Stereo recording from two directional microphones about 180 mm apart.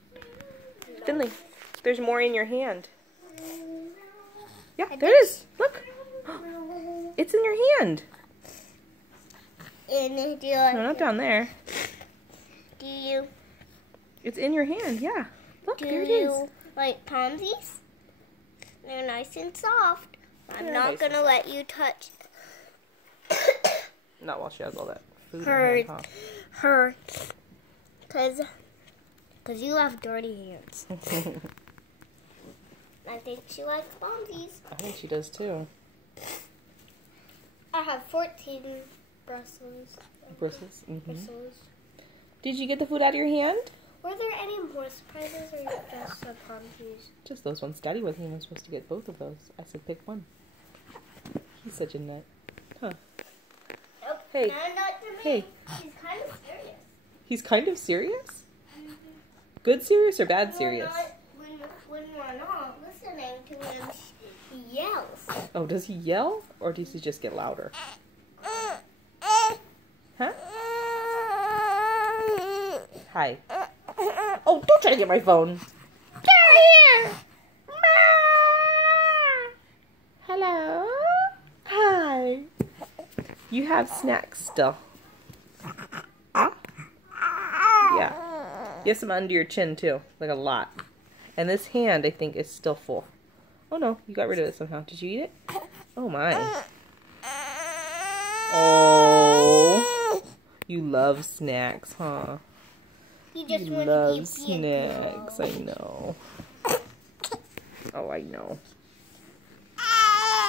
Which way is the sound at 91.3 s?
20° right (ahead or behind).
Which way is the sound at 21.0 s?
70° left (ahead or behind).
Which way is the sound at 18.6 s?
55° left (ahead or behind).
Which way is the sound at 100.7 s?
25° right (ahead or behind).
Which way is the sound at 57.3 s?
25° right (ahead or behind).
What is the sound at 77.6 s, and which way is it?
Cat, 25° right (ahead or behind).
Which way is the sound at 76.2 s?
20° right (ahead or behind).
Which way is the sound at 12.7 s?
55° left (ahead or behind).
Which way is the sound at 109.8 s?
5° right (ahead or behind).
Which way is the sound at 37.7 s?
30° left (ahead or behind).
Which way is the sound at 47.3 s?
25° right (ahead or behind).